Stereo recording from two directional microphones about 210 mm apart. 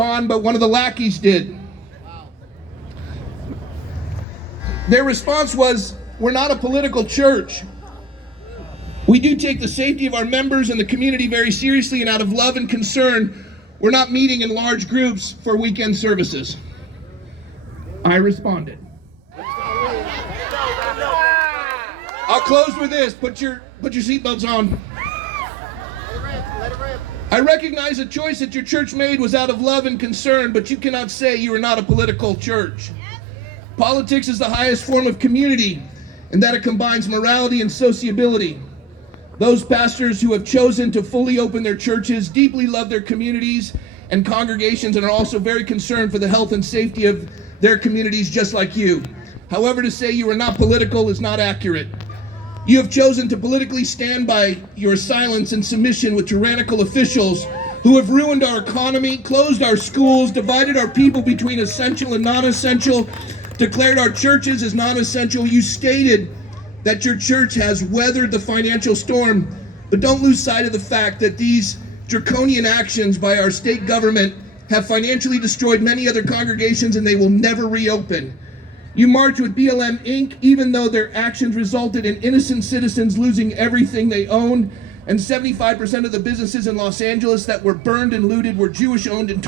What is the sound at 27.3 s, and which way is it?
A man's voice, 35° left (ahead or behind).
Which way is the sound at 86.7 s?
40° left (ahead or behind).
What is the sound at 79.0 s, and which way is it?
A man's voice, 30° left (ahead or behind).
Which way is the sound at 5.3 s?
15° right (ahead or behind).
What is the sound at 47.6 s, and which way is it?
Speech, 30° left (ahead or behind).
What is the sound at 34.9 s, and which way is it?
A man's voice, 30° left (ahead or behind).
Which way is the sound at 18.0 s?
60° right (ahead or behind).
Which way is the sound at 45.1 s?
35° left (ahead or behind).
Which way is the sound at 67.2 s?
40° left (ahead or behind).